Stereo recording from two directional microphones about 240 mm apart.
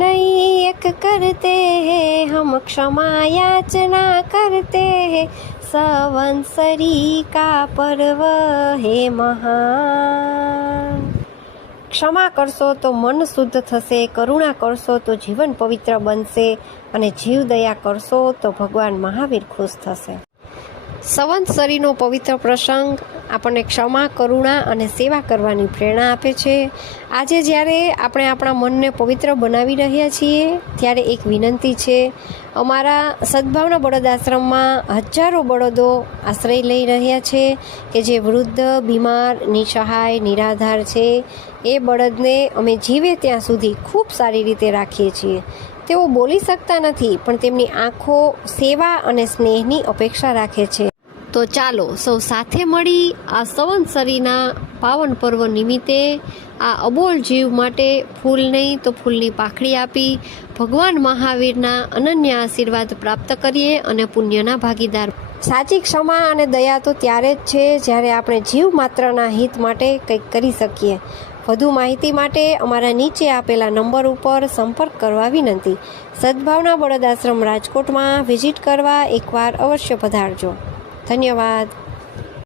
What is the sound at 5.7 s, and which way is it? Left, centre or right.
Speech, left.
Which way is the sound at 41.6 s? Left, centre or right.
Left.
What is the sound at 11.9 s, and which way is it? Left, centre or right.
Speech, left.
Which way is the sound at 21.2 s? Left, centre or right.
Left.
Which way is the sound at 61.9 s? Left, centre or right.
Left.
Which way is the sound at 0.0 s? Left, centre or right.
Left.